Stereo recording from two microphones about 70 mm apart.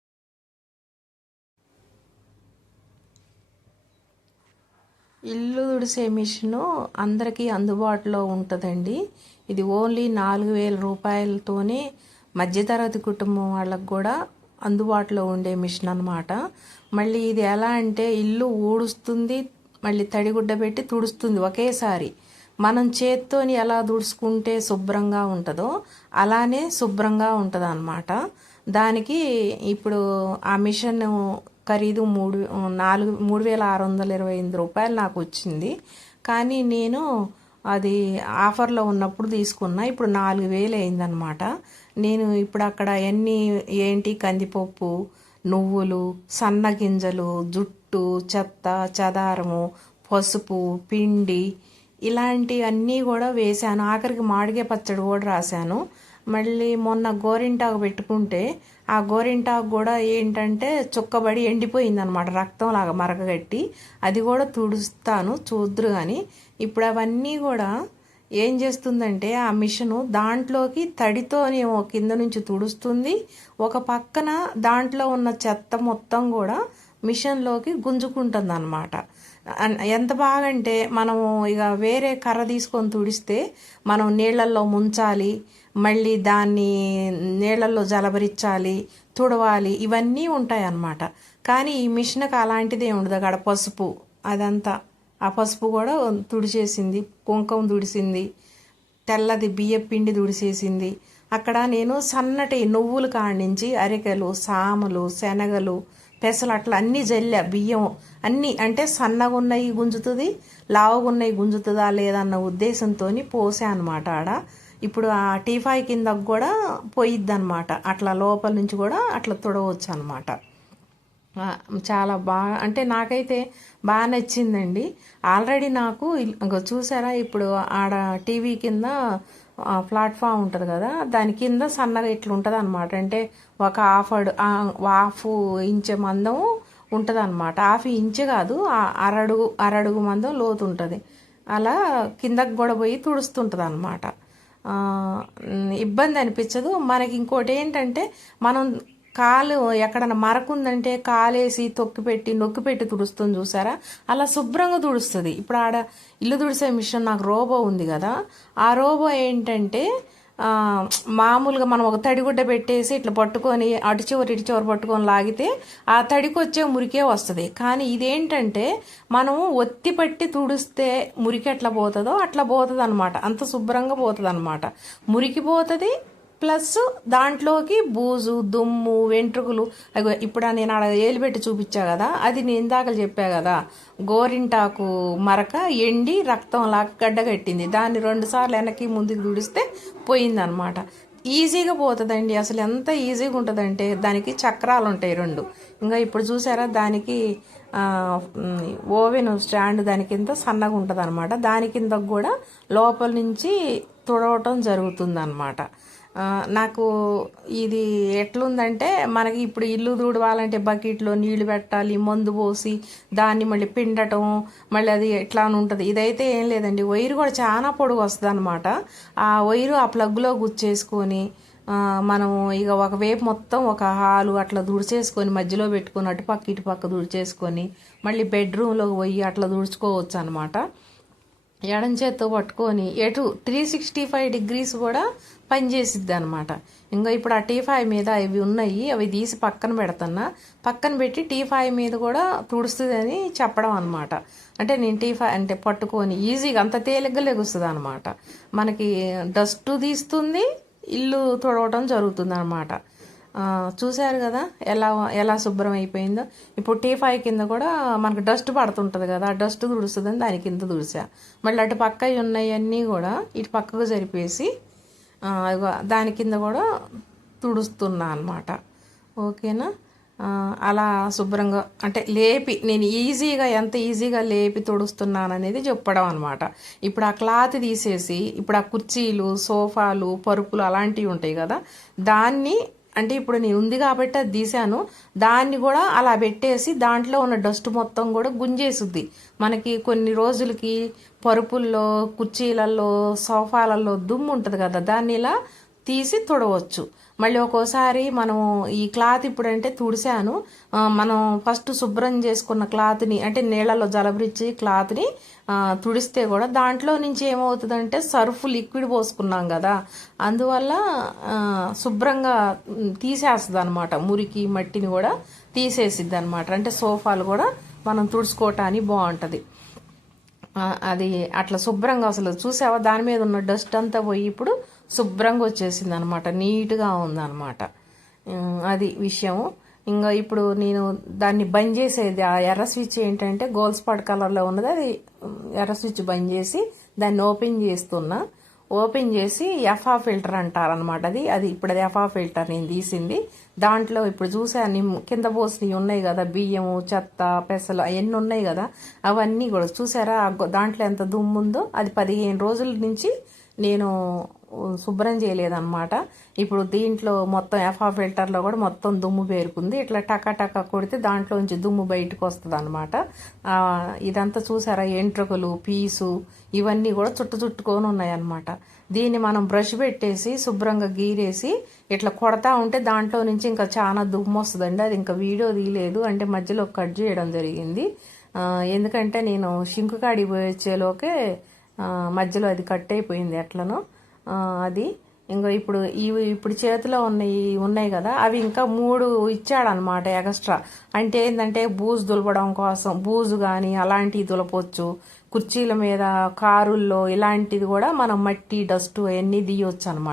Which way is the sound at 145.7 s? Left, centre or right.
Centre.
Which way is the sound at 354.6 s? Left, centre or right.
Centre.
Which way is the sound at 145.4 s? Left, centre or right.
Centre.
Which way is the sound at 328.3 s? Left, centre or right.
Left.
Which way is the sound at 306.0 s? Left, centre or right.
Centre.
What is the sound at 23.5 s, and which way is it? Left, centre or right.
A woman's voice, centre.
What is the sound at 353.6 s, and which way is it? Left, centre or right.
Speech, left.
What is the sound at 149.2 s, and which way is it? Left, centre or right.
A woman's voice, centre.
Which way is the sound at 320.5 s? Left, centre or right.
Centre.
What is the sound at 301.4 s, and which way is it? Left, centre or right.
Speech, centre.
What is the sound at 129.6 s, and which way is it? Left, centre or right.
A woman's voice, centre.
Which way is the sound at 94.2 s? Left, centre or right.
Centre.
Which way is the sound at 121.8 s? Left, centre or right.
Centre.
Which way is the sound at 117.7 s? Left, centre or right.
Centre.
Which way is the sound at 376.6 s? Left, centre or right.
Left.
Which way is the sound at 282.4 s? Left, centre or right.
Centre.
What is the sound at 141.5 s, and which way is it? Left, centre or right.
A woman's voice, centre.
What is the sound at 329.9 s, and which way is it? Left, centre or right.
A woman's voice, centre.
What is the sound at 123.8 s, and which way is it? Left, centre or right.
A woman's voice, centre.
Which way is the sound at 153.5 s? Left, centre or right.
Centre.